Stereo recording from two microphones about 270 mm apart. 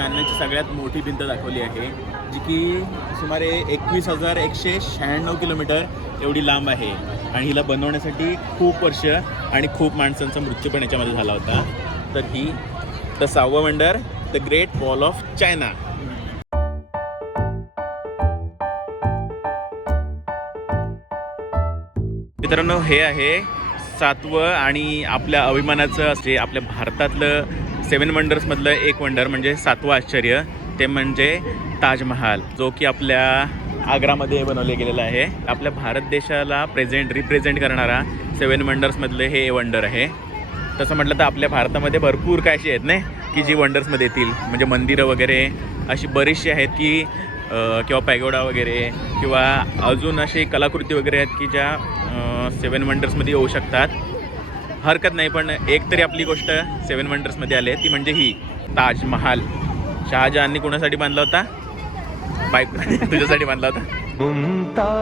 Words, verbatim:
नॉनव्हेजची सगळ्यात मोठी भिंत दाखवली आहे जी की सुमारे एकवीस हजार एकशे शहाण्णव किलोमीटर एवढी लांब आहे आणि हिला बनवण्यासाठी खूप वर्ष आणि खूप माणसांचा मृत्यू पण याच्यामध्ये झाला होता. तर ही द सहावं wonder, the great wall of China. मित्रांनो, हे आहे सातवं आणि आपल्या अभिमानाचं असे आपल्या भारतातलं सेवन वंडर्समधलं एक वंडर म्हणजे सातवं आश्चर्य, ते म्हणजे ताजमहाल, जो की आपल्या आग्रामध्ये बनवले गेलेला आहे. आपल्या भारत देशाला प्रेझेंट रिप्रेझेंट करणारा सेवन वंडर्समधलं हे वंडर आहे. तसं म्हटलं तर आपल्या भारतामध्ये भरपूर काय अशी आहेत नाही की जी वंडर्समध्ये येतील, म्हणजे मंदिरं वगैरे अशी बरीचशी आहेत की किंवा पॅगोडा वगैरे किंवा अजून अशी कलाकृती वगैरे आहेत की ज्या सेवन वंडर्समध्ये येऊ शकतात. हरकत नाही, पण एक तरी आपली गोष्ट सेवन वंडर्समध्ये आली आहे ती म्हणजे ही ताजमहाल. शहाजहाननी कोणासाठी बांधला होता? बाईक तुझ्यासाठी बांधला होता.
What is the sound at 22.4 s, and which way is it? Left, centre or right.
Speech, centre.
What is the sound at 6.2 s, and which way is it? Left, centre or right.
Speech, left.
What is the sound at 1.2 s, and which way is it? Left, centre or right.
Speech, centre.